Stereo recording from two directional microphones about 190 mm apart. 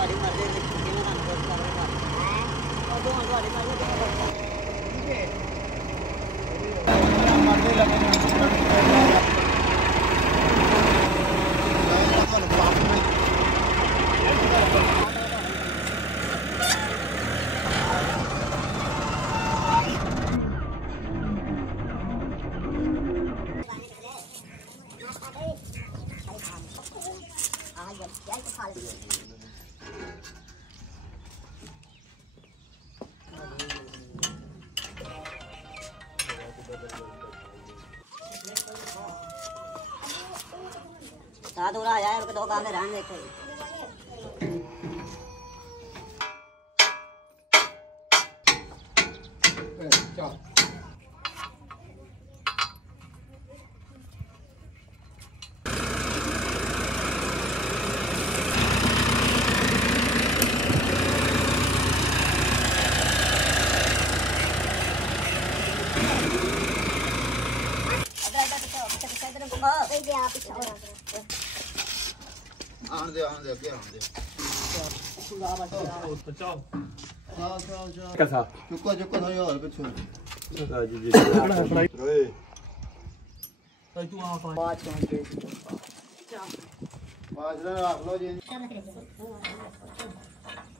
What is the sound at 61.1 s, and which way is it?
Vehicle, 15° left (ahead or behind).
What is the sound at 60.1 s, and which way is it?
Vehicle, 20° left (ahead or behind).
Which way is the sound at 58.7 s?
20° left (ahead or behind).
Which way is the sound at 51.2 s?
Centre (ahead or behind).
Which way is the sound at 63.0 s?
Centre (ahead or behind).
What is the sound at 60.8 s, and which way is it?
Vehicle, centre (ahead or behind).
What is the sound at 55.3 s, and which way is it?
Vehicle, centre (ahead or behind).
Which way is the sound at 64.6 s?
Centre (ahead or behind).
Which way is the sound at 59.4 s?
Centre (ahead or behind).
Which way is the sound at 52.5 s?
5° right (ahead or behind).